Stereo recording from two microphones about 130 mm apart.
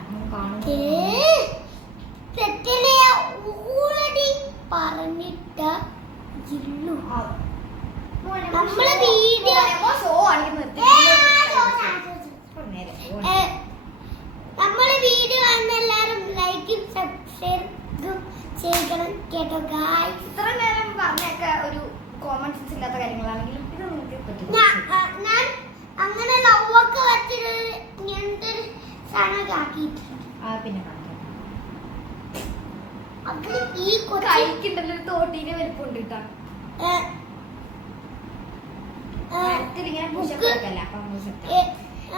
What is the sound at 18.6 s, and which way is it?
A child's voice, 45° right (ahead or behind).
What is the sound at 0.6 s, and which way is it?
Babbling, 45° right (ahead or behind).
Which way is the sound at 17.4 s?
45° right (ahead or behind).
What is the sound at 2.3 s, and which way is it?
Child singing, 45° right (ahead or behind).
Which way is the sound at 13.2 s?
50° right (ahead or behind).